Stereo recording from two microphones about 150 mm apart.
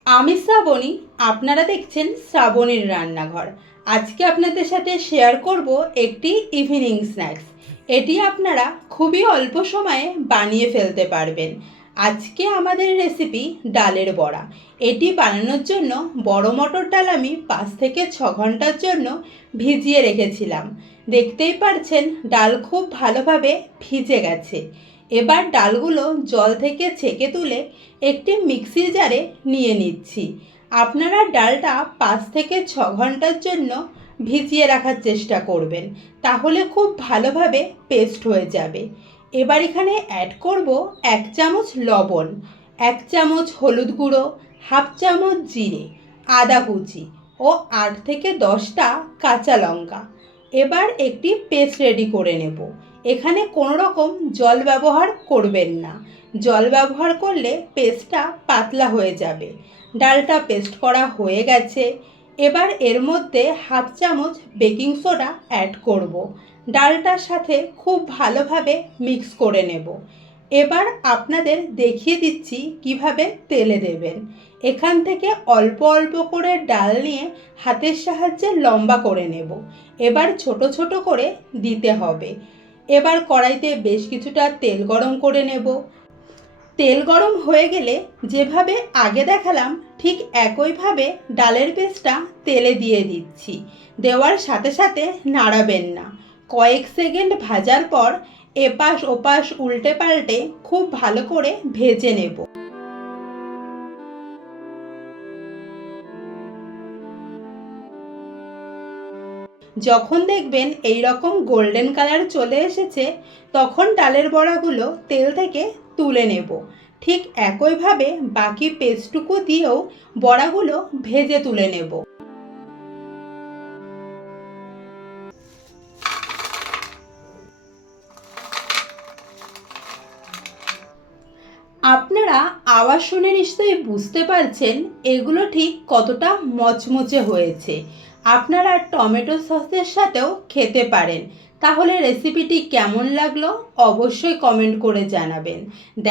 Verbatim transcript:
আমি শ্রাবণী, আপনারা দেখছেন শ্রাবণীর রান্নাঘর। আজকে আপনাদের সাথে শেয়ার করব একটি ইভিনিং স্ন্যাক্স। এটি আপনারা খুবই অল্প সময়ে বানিয়ে ফেলতে পারবেন। আজকে আমাদের রেসিপি ডালের বড়া। এটি বানানোর জন্য বড় মটর ডাল আমি পাঁচ থেকে ছ ঘন্টার জন্য ভিজিয়ে রেখেছিলাম। দেখতেই পাচ্ছেন ডাল খুব ভালোভাবে ভিজে গেছে। এবার ডালগুলো জল থেকে ছেঁকে তুলে একটি মিক্সি জারে নিয়ে নিচ্ছি। আপনারা ডালটা পাঁচ থেকে ছ ঘন্টার জন্য ভিজিয়ে রাখার চেষ্টা করবেন, তাহলে খুব ভালোভাবে পেস্ট হয়ে যাবে। এবার এখানে অ্যাড করব এক চামচ লবণ, এক চামচ হলুদ গুঁড়ো, হাফ চামচ জিরে, আদা কুচি ও আট থেকে দশটা কাঁচা লঙ্কা। এবার একটি পেস্ট রেডি করে নেব। এখানে কোনো রকম জল ব্যবহার করবেন না, জল ব্যবহার করলে পেস্টটা পাতলা হয়ে যাবে। ডালটা পেস্ট করা হয়ে গেছে। এবার এর মধ্যে হাফ চামচ বেকিং সোডা অ্যাড করব। ডালটার সাথে খুব ভালোভাবে মিক্স করে নেব। এবার আপনাদের দেখিয়ে দিচ্ছি কিভাবে তেলে দেবেন। এখান থেকে অল্প অল্প করে ডাল নিয়ে হাতের সাহায্যে লম্বা করে নেব। এবার ছোট ছোট করে দিতে হবে। এবার কড়াইতে বেশ কিছুটা তেল গরম করে নেব। তেল গরম হয়ে গেলে যেভাবে আগে দেখালাম ঠিক একইভাবে ডালের পেস্টটা তেলে দিয়ে দিচ্ছি। দেওয়ার সাথে সাথে নাড়াবেন না। কয়েক সেকেন্ড ভাজার পর এপাশ ওপাশ উল্টে পাল্টে খুব ভালো করে ভেজে নেব। যখন দেখবেন এই রকম গোল্ডেন কালার চলে এসেছে, তখন ডালের বড়াগুলো তেল থেকে তুলে নেব। ঠিক একইভাবে বাকি পেস্টটুকু দিয়েও বড়াগুলো ভেজে তুলে নেব। আপনারা আওয়াজ শুনে নিশ্চয়ই বুঝতে পারছেন এগুলো ঠিক কতটা মচমচে হয়েছে। আপনারা টমেটো সসের সাথেও খেতে পারেন। তাহলে রেসিপিটি কেমন লাগলো অবশ্যই কমেন্ট করে জানাবেন।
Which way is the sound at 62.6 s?
35° right (ahead or behind).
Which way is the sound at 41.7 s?
35° right (ahead or behind).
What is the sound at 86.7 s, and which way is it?
A woman's voice, 30° right (ahead or behind).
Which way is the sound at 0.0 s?
40° right (ahead or behind).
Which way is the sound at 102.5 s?
Centre (ahead or behind).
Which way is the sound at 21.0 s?
35° right (ahead or behind).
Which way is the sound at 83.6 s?
40° right (ahead or behind).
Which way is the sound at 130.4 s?
5° right (ahead or behind).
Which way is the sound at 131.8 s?
30° right (ahead or behind).